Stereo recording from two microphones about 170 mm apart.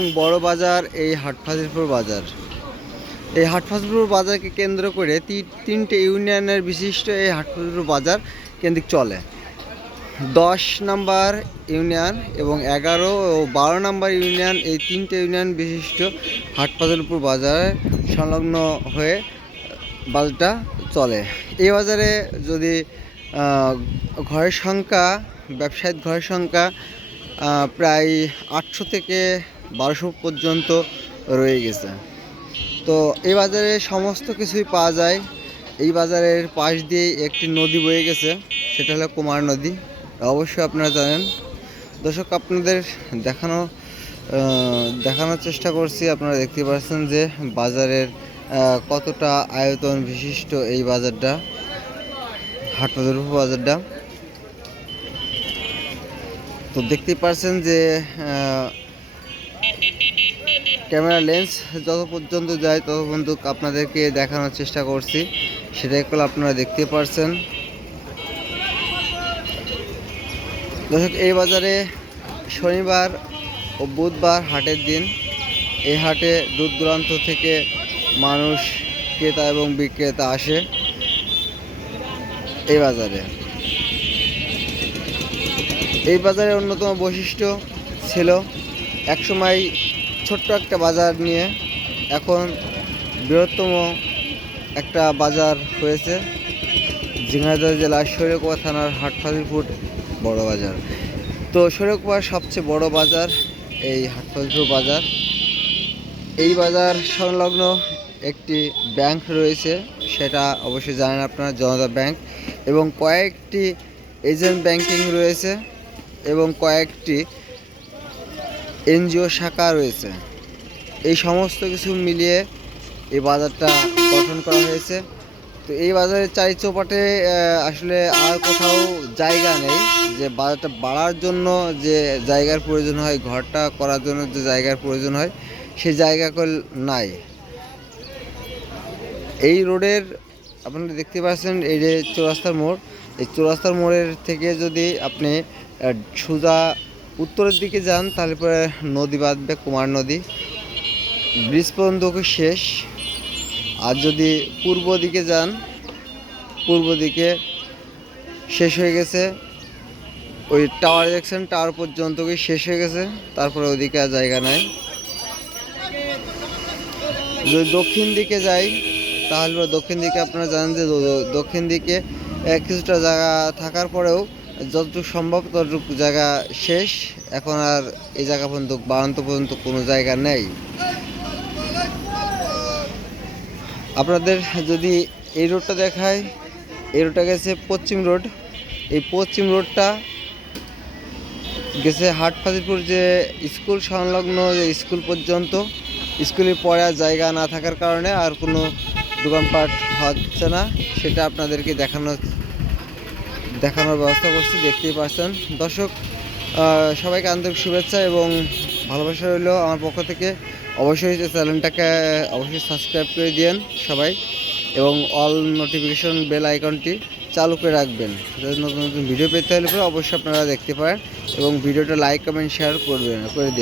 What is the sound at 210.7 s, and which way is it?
Speech, centre (ahead or behind).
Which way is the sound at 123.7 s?
25° right (ahead or behind).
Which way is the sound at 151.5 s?
5° left (ahead or behind).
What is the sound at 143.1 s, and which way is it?
Speech, 5° left (ahead or behind).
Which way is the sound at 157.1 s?
10° left (ahead or behind).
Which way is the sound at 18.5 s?
10° right (ahead or behind).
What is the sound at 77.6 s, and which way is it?
Fire alarm, 45° left (ahead or behind).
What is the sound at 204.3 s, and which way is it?
Speech, 30° right (ahead or behind).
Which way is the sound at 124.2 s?
20° right (ahead or behind).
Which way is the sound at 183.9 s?
5° left (ahead or behind).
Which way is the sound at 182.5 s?
Centre (ahead or behind).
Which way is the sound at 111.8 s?
5° right (ahead or behind).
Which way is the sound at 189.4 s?
5° left (ahead or behind).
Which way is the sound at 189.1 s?
15° left (ahead or behind).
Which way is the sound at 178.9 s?
Centre (ahead or behind).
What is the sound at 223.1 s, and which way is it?
Speech, 5° right (ahead or behind).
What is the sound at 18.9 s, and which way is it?
Speech, 10° left (ahead or behind).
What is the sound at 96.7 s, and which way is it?
Music, 45° right (ahead or behind).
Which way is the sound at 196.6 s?
15° left (ahead or behind).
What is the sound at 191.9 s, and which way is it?
Speech, 10° left (ahead or behind).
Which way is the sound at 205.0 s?
10° left (ahead or behind).